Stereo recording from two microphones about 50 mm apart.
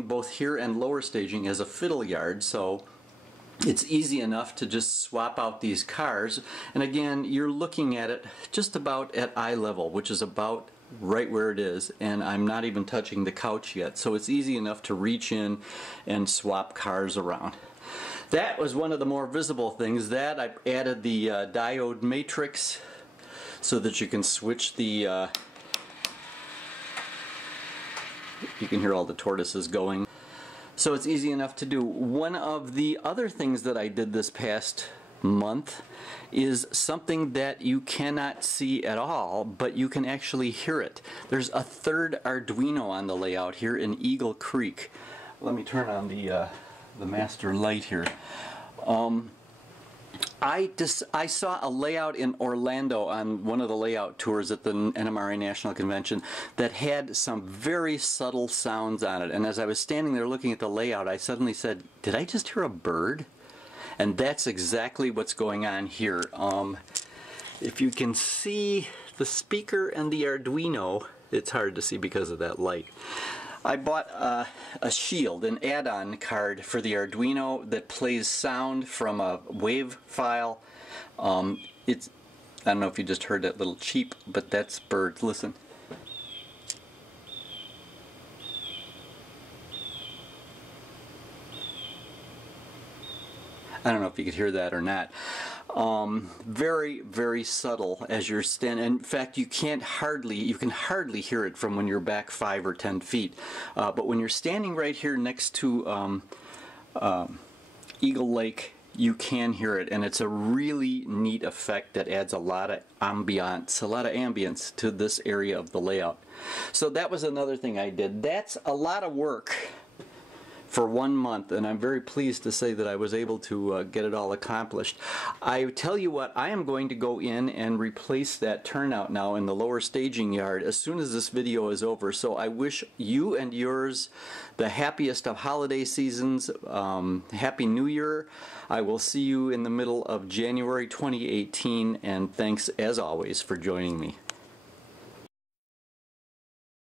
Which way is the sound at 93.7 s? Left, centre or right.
Centre.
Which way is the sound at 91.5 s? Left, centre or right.
Right.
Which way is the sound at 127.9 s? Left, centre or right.
Right.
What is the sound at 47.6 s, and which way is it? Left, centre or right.
Speech, centre.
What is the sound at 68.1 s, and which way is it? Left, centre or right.
Speech, left.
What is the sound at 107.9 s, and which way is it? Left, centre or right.
Speech, centre.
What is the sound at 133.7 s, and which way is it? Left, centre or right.
Speech, centre.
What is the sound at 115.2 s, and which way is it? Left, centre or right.
Speech, centre.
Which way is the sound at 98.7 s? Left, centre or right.
Centre.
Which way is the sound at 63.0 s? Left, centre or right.
Centre.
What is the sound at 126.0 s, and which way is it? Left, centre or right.
Speech, right.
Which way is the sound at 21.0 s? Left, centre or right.
Centre.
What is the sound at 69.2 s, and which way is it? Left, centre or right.
Speech, centre.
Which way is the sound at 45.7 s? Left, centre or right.
Right.